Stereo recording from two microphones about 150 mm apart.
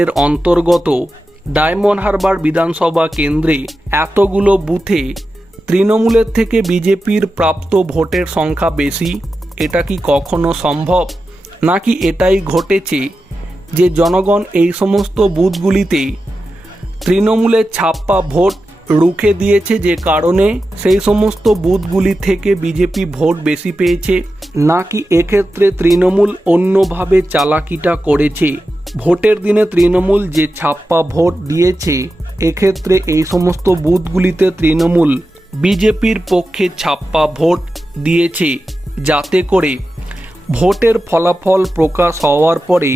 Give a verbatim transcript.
এর অন্তর্গত ডায়মন্ড হারবার বিধানসভা কেন্দ্রে এতগুলো বুথে তৃণমূলের থেকে বিজেপির প্রাপ্ত ভোটের সংখ্যা বেশি? এটা কি কখনো সম্ভব? নাকি এটাই ঘটেছে যে জনগণ এই সমস্ত বুথগুলিতে তৃণমূলের ছাপ্পা ভোট রুখে দিয়েছে, যে কারণে সেই সমস্ত বুথগুলি থেকে বিজেপি ভোট বেশি পেয়েছে? নাকি এক্ষেত্রে তৃণমূল অন্যভাবে চালাকিটা করেছে? ভোটের দিনে তৃণমূল যে ছাপ্পা ভোট দিয়েছে, এক্ষেত্রে এই সমস্ত বুথগুলিতে তৃণমূল বিজেপির পক্ষে ছাপ্পা ভোট দিয়েছে, যাতে করে ভোটের ফলাফল প্রকাশ হওয়ার পরে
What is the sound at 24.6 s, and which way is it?
Speech, 20° right (ahead or behind).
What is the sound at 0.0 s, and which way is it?
Speech, 5° right (ahead or behind).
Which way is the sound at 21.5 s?
Centre (ahead or behind).